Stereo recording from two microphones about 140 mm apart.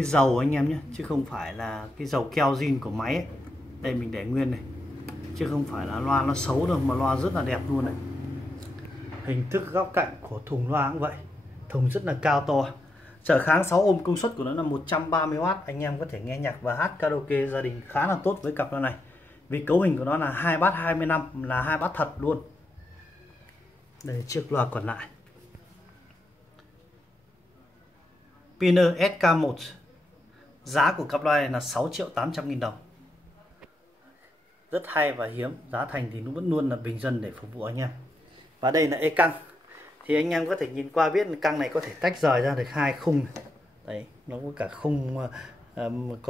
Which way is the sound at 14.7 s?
30° left (ahead or behind).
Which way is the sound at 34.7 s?
15° right (ahead or behind).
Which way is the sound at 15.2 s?
20° left (ahead or behind).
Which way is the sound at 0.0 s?
5° left (ahead or behind).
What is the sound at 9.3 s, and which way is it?
Speech, 15° right (ahead or behind).